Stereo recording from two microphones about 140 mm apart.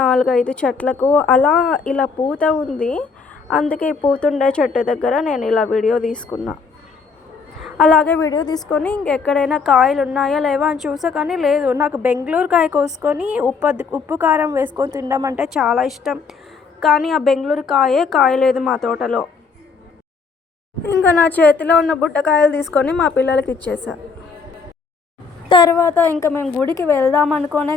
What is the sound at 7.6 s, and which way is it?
A woman's voice, 5° left (ahead or behind).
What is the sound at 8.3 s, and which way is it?
A woman's voice, 30° left (ahead or behind).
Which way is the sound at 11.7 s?
10° right (ahead or behind).